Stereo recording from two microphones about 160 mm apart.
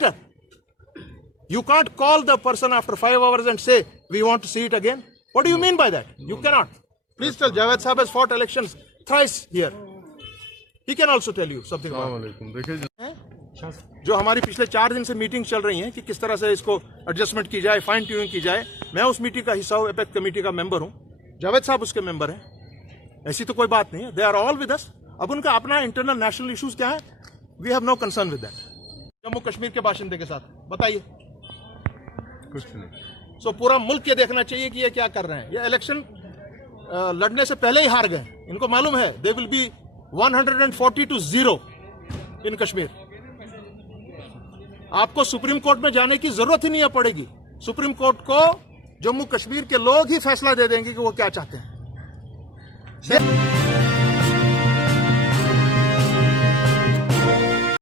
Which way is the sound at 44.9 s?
35° left (ahead or behind).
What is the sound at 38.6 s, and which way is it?
A man's voice, 35° left (ahead or behind).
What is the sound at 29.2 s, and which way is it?
A man's voice, 35° left (ahead or behind).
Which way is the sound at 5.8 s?
40° left (ahead or behind).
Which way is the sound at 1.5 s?
40° left (ahead or behind).